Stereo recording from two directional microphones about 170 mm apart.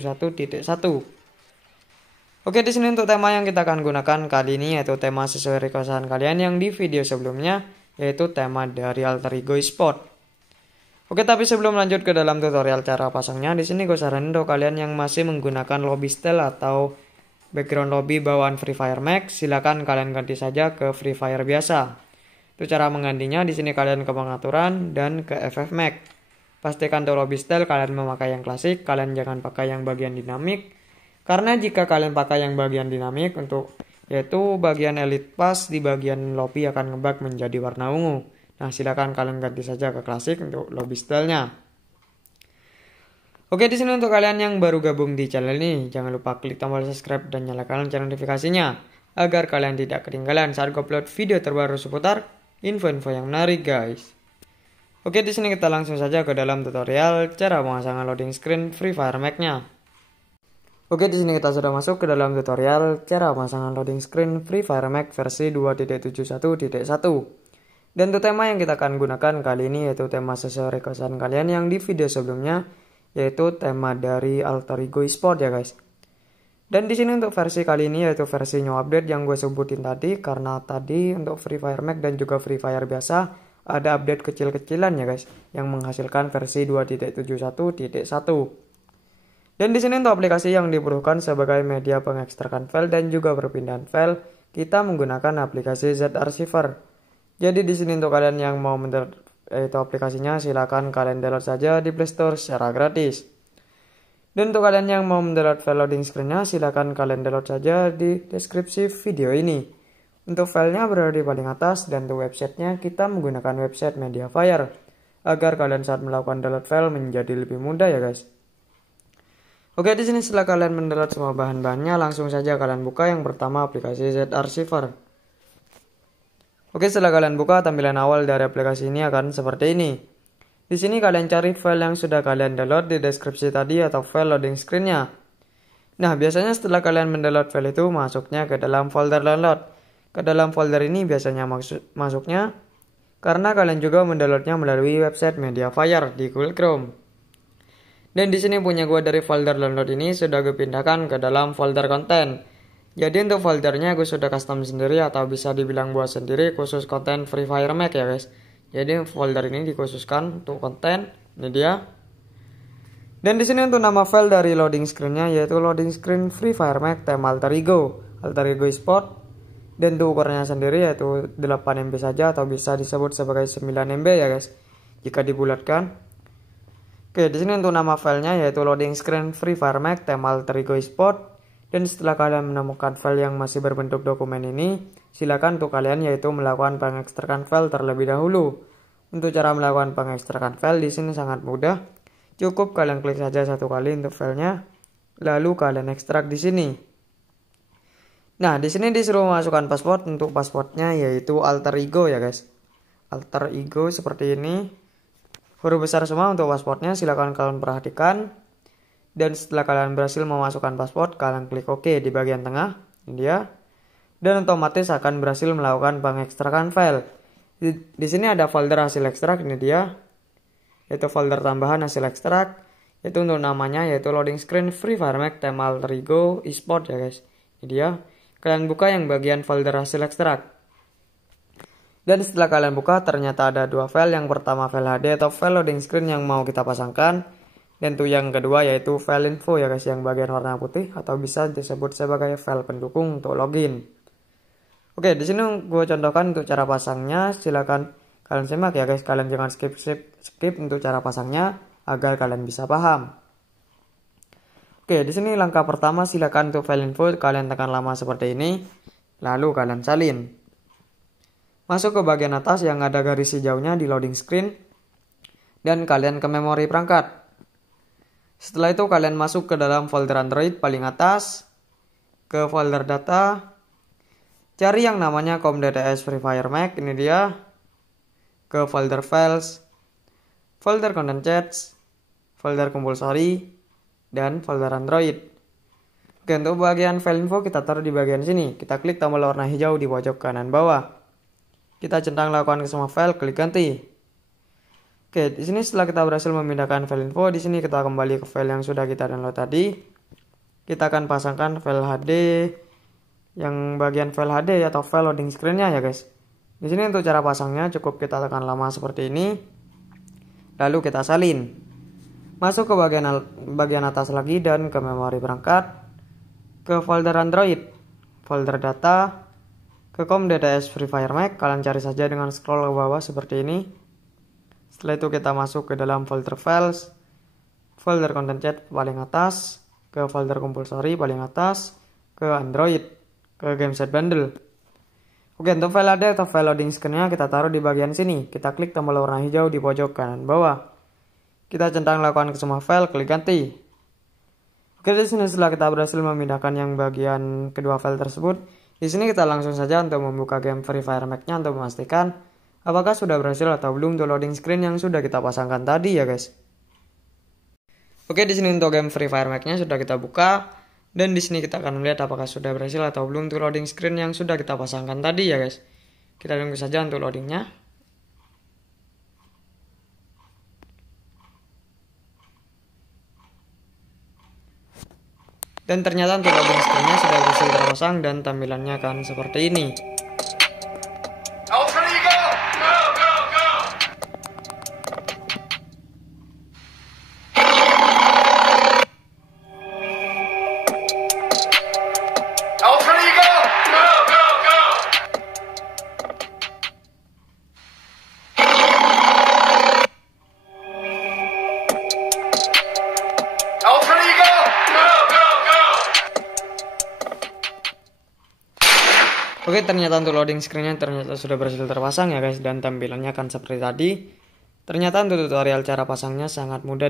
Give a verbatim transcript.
satu titik satu. Oke, di sini untuk tema yang kita akan gunakan kali ini yaitu tema sesuai requestan kalian yang di video sebelumnya, yaitu tema dari Alter Ego Esport. Oke, tapi sebelum lanjut ke dalam tutorial cara pasangnya, di sini gue saranin untuk kalian yang masih menggunakan lobby style atau background lobby bawaan Free Fire Max, silakan kalian ganti saja ke Free Fire biasa. Itu cara menggantinya. Di sini kalian ke pengaturan dan ke F F Max. Pastikan untuk lobby style kalian memakai yang klasik, kalian jangan pakai yang bagian dinamik. Karena jika kalian pakai yang bagian dinamik untuk yaitu bagian elite pass di bagian lobby akan ngebug menjadi warna ungu. Nah, silakan kalian ganti saja ke klasik untuk lobby style-nya. Oke, di sini untuk kalian yang baru gabung di channel ini, jangan lupa klik tombol subscribe dan nyalakan lonceng notifikasinya agar kalian tidak ketinggalan saat gue upload video terbaru seputar info-info yang menarik, guys. Oke, di sini kita langsung saja ke dalam tutorial cara pemasangan loading screen Free Fire Max-nya. Oke, di sini kita sudah masuk ke dalam tutorial cara pemasangan loading screen Free Fire Max versi dua titik tujuh satu titik satu. Dan untuk tema yang kita akan gunakan kali ini yaitu tema sesuai requestan kalian yang di video sebelumnya, yaitu tema dari Alter Ego Esport ya guys. Dan di sini untuk versi kali ini yaitu versi new update yang gue sebutin tadi, karena tadi untuk Free Fire Max dan juga Free Fire biasa ada update kecil-kecilan ya guys yang menghasilkan versi dua titik tujuh satu titik satu. Dan di sini untuk aplikasi yang diperlukan sebagai media pengekstrakan file dan juga perpindahan file, kita menggunakan aplikasi Z-Archiver. Jadi di sini untuk kalian yang mau mendownload itu aplikasinya, silakan kalian download saja di Play Store secara gratis. Dan untuk kalian yang mau mendownload file loading screen-nya, silakan kalian download saja di deskripsi video ini. Untuk filenya berada di paling atas, dan untuk websitenya kita menggunakan website Mediafire agar kalian saat melakukan download file menjadi lebih mudah ya guys. Oke, di sini setelah kalian mendownload semua bahan-bahannya, langsung saja kalian buka yang pertama aplikasi Z-Archiver. Oke, setelah kalian buka, tampilan awal dari aplikasi ini akan seperti ini. Di sini kalian cari file yang sudah kalian download di deskripsi tadi atau file loading screen-nya. Nah, biasanya setelah kalian mendownload file itu masuknya ke dalam folder download. Ke dalam folder ini biasanya maksud, masuknya karena kalian juga mendownloadnya melalui website Mediafire di Google Chrome. Dan di sini punya gue dari folder download ini sudah gue pindahkan ke dalam folder konten. Jadi untuk foldernya gue sudah custom sendiri atau bisa dibilang buat sendiri khusus konten Free Fire Max ya guys. Jadi folder ini dikhususkan untuk konten, ini dia. Dan di sini untuk nama file dari loading screen-nya yaitu loading screen Free Fire Max tema Alter Ego, Alter Ego Esport. Dan untuk ukurannya sendiri yaitu delapan M B saja atau bisa disebut sebagai sembilan M B ya guys jika dibulatkan. Oke, di sini untuk nama filenya yaitu loading screen Free Fire Max tema Alter Ego Esport. Dan setelah kalian menemukan file yang masih berbentuk dokumen ini, silakan untuk kalian yaitu melakukan pengekstrakan file terlebih dahulu. Untuk cara melakukan pengekstrakan file di sini sangat mudah. Cukup kalian klik saja satu kali untuk filenya, lalu kalian ekstrak di sini. Nah, di sini disuruh masukkan password. Untuk passwordnya yaitu Alter Ego ya guys. Alter Ego seperti ini. Huruf besar semua untuk passwordnya, silakan kalian perhatikan. Dan setelah kalian berhasil memasukkan paspor, kalian klik OK di bagian tengah, ini dia. Dan otomatis akan berhasil melakukan pengekstrakan file. Di, di sini ada folder hasil ekstrak, ini dia. Yaitu folder tambahan hasil ekstrak. Yaitu untuk namanya, yaitu loading screen Free Fire Max Team Alter Ego eSport ya guys. Ini dia. Kalian buka yang bagian folder hasil ekstrak. Dan setelah kalian buka, ternyata ada dua file. Yang pertama file H D atau file loading screen yang mau kita pasangkan. Dan tuh yang kedua yaitu file info ya guys, yang bagian warna putih atau bisa disebut sebagai file pendukung untuk login. Oke, di sini gue contohkan untuk cara pasangnya. Silakan kalian simak ya guys. Kalian jangan skip skip skip untuk cara pasangnya agar kalian bisa paham. Oke, di sini langkah pertama silakan untuk file info kalian tekan lama seperti ini, lalu kalian salin. Masuk ke bagian atas yang ada garis hijaunya di loading screen dan kalian ke memori perangkat. Setelah itu kalian masuk ke dalam folder Android paling atas, ke folder data, cari yang namanya com.ds Free Fire Max, ini dia, ke folder files, folder content chats, folder compulsory, dan folder Android. Oke, untuk bagian file info kita taruh di bagian sini. Kita klik tombol warna hijau di pojok kanan bawah. Kita centang lakukan ke semua file, klik ganti. Oke, di sini setelah kita berhasil memindahkan file info, di sini kita kembali ke file yang sudah kita download tadi. Kita akan pasangkan file H D yang bagian file H D atau file loading screen-nya ya guys. Di sini untuk cara pasangnya cukup kita tekan lama seperti ini. Lalu kita salin. Masuk ke bagian bagian atas lagi dan ke memori perangkat, ke folder Android, folder data, ke com.ds Free Fire Max. Kalian cari saja dengan scroll ke bawah seperti ini. Setelah itu kita masuk ke dalam folder files, folder content chat paling atas, ke folder compulsory paling atas, ke Android, ke Gameset Bundle. Oke, untuk file H D atau file loading screen-nya kita taruh di bagian sini. Kita klik tombol warna hijau di pojok kanan bawah. Kita centang lakukan ke semua file, klik ganti. Oke, di sini setelah kita berhasil memindahkan yang bagian kedua file tersebut, di sini kita langsung saja untuk membuka game Free Fire Max-nya untuk memastikan apakah sudah berhasil atau belum untuk loading screen yang sudah kita pasangkan tadi ya guys. Oke, di sini untuk game Free Fire Max-nya sudah kita buka dan di sini kita akan melihat apakah sudah berhasil atau belum untuk loading screen yang sudah kita pasangkan tadi ya guys. Kita tunggu saja untuk loadingnya. Dan ternyata untuk loading screen-nya sudah berhasil terpasang dan tampilannya akan seperti ini. Oke, ternyata untuk loading screen-nya ternyata sudah berhasil terpasang ya guys, dan tampilannya akan seperti tadi. Ternyata untuk tutorial cara pasangnya sangat mudah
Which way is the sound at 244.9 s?
5° left (ahead or behind).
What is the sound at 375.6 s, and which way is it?
Roar, centre (ahead or behind).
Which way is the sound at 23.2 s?
5° right (ahead or behind).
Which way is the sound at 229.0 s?
40° left (ahead or behind).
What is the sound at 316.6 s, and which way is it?
Speech, 5° left (ahead or behind).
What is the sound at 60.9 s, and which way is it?
Speech, 20° left (ahead or behind).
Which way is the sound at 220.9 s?
15° left (ahead or behind).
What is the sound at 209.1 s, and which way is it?
Speech, 5° left (ahead or behind).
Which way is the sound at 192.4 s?
Centre (ahead or behind).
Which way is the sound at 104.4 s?
10° left (ahead or behind).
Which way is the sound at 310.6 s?
5° right (ahead or behind).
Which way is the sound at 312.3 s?
10° left (ahead or behind).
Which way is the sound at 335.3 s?
5° left (ahead or behind).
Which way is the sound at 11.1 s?
5° right (ahead or behind).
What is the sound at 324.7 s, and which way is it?
Speech, centre (ahead or behind).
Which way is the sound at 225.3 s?
30° left (ahead or behind).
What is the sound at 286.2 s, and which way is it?
Speech, centre (ahead or behind).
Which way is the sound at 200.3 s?
15° right (ahead or behind).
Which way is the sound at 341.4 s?
10° left (ahead or behind).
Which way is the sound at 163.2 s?
10° left (ahead or behind).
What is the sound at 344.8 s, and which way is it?
Speech, 15° left (ahead or behind).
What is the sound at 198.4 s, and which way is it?
Speech, 5° right (ahead or behind).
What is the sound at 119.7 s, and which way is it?
A man's voice, 5° right (ahead or behind).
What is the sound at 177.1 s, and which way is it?
Speech, 5° left (ahead or behind).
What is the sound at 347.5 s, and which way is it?
Speech, 10° left (ahead or behind).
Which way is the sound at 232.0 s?
10° left (ahead or behind).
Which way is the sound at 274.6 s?
Centre (ahead or behind).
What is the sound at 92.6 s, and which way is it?
A man's voice, 10° left (ahead or behind).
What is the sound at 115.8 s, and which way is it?
Speech, 10° left (ahead or behind).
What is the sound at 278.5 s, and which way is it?
Speech, centre (ahead or behind).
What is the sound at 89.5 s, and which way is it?
Speech, 5° left (ahead or behind).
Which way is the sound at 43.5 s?
Centre (ahead or behind).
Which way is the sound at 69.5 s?
10° left (ahead or behind).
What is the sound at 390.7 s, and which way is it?
Music, 5° left (ahead or behind).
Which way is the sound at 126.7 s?
Centre (ahead or behind).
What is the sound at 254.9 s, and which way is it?
Speech, 10° left (ahead or behind).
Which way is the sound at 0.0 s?
10° right (ahead or behind).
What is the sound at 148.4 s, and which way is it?
Speech, 5° left (ahead or behind).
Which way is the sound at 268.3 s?
Centre (ahead or behind).